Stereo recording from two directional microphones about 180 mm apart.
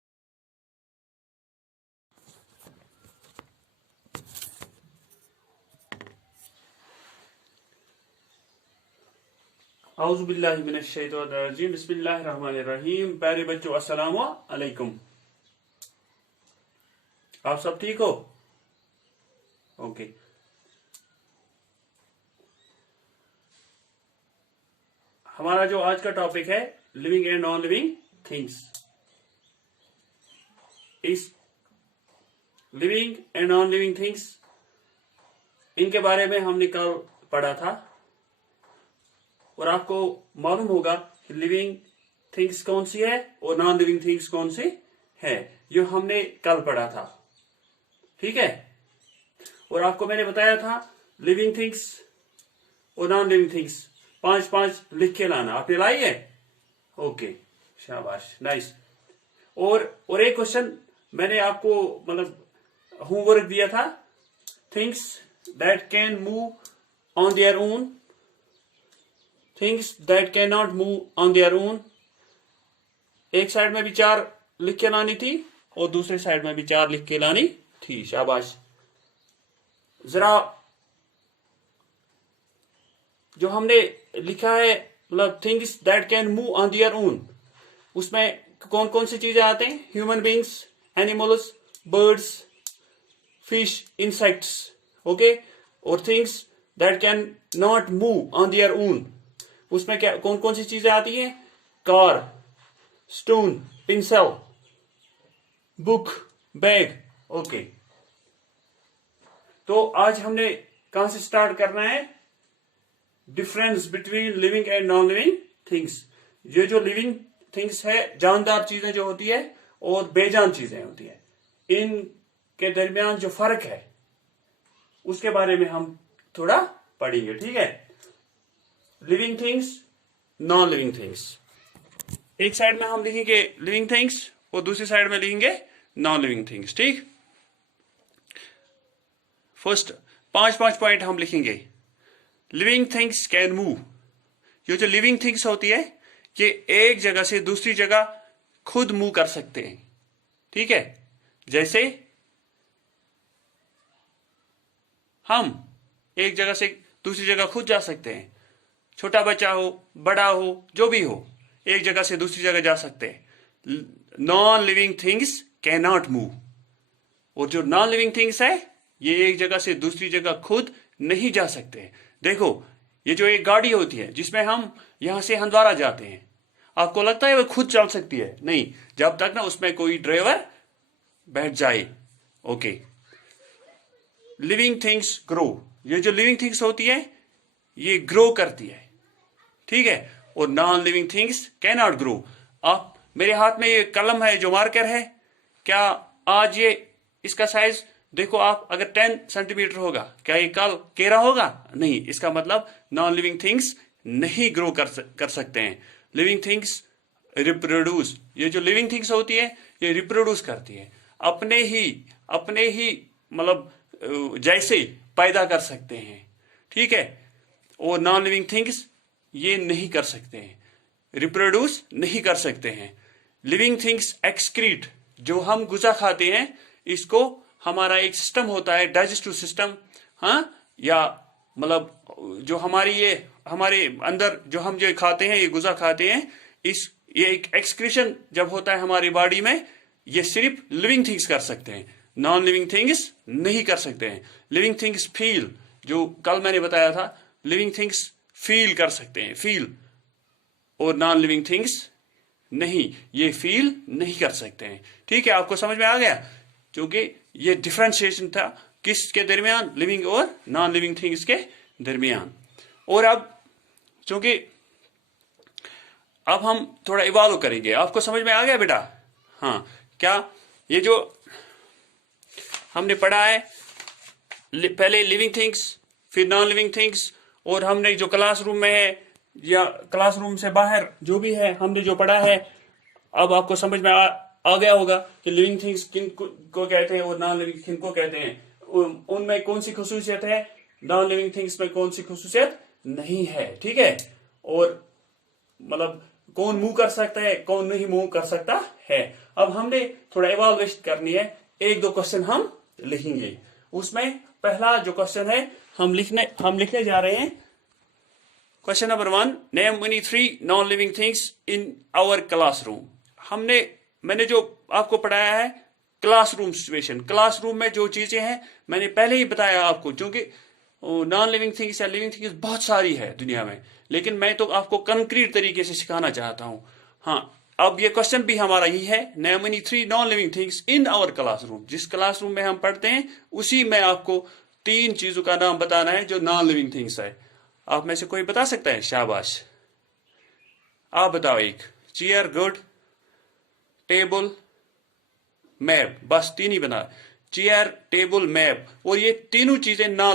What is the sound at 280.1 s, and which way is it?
A man's voice, 10° left (ahead or behind).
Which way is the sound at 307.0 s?
20° left (ahead or behind).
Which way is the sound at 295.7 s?
15° left (ahead or behind).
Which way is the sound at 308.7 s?
15° left (ahead or behind).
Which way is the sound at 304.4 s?
15° left (ahead or behind).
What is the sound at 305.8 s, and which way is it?
Speech, 35° left (ahead or behind).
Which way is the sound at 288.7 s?
10° left (ahead or behind).